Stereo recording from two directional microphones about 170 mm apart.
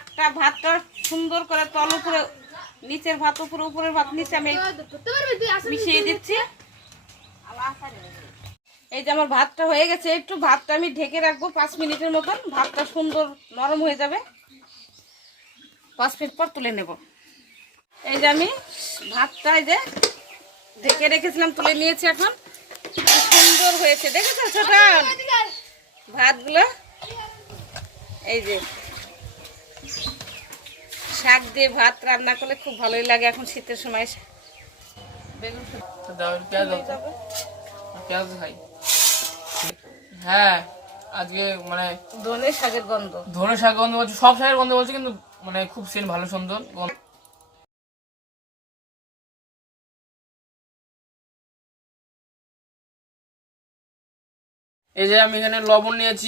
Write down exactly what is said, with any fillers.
ভাতটা সুন্দর করে তল উপরে নিচের ভাত উপরে উপরের ভাত নিচে আমি মিশিয়ে দিচ্ছি। এই যে আমার ভাতটা হয়ে গেছে, একটু ভাতটা আমি ঢেকে রাখবো পাঁচ মিনিটের মতন, ভাতটা সুন্দর নরম হয়ে যাবে। পাঁচ মিনিট পর তুলে নেব। এই যে আমি ভাতটা এই যে ঢেকে রেখেছিলাম তুলে নিয়েছি, এখন সুন্দর হয়েছে দেখেছো ছোট ভাতগুলো। এই যে শাক দিয়ে ভাত রান্না করলে খুব ভালোই লাগে এখন শীতের সময়। বেগুন হ্যাঁ আজকে মানে ধনে শাকের গন্ধ, ধনে শাকের গন্ধ বলছে, সব শাকের গন্ধ বলছে, কিন্তু মানে খুব সেন ভালো সুন্দর। এই যে আমি এখানে লবণ নিয়েছি,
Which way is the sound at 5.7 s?
45° left (ahead or behind).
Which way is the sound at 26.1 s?
55° right (ahead or behind).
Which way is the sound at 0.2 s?
40° left (ahead or behind).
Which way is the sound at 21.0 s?
55° right (ahead or behind).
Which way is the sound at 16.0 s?
30° left (ahead or behind).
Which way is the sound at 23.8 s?
60° right (ahead or behind).